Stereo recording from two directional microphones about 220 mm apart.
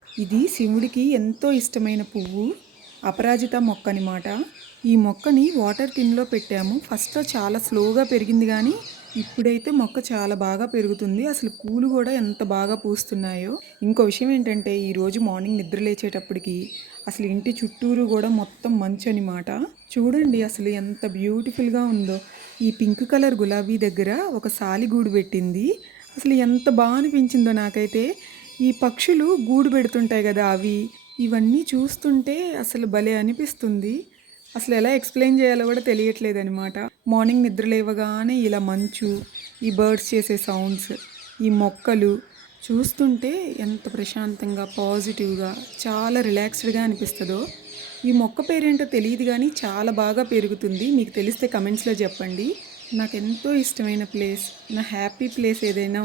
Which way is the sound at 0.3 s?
45° right (ahead or behind).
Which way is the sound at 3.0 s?
45° right (ahead or behind).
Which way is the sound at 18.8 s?
45° right (ahead or behind).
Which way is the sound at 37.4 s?
45° right (ahead or behind).